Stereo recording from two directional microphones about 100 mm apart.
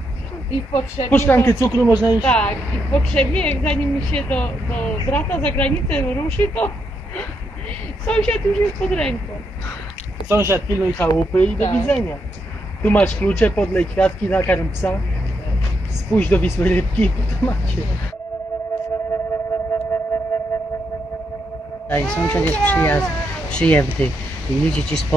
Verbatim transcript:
I w potrzebie... Po szklankę cukru można iść? Tak, i w potrzebie, jak zanim się do, do brata za granicę ruszy, to sąsiad już jest pod ręką. Sąsiad, pilnuj chałupy i do tak. widzenia. Tu masz klucze, podlej kwiatki, nakarm psa, spójrz do Wisły Rybki i potem macie. Sąsiad jest przyjazny, przyjemny i ludzie ci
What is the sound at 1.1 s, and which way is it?
A woman's voice, 25° left (ahead or behind).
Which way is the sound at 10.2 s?
25° right (ahead or behind).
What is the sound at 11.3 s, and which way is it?
A woman's voice, 15° left (ahead or behind).